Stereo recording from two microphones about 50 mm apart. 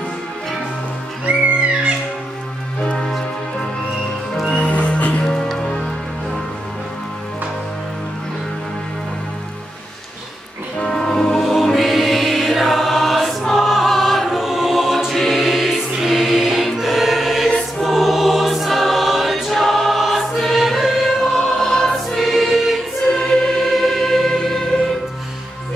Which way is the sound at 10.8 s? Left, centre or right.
Centre.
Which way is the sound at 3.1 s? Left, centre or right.
Centre.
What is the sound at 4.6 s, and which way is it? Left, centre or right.
Music, left.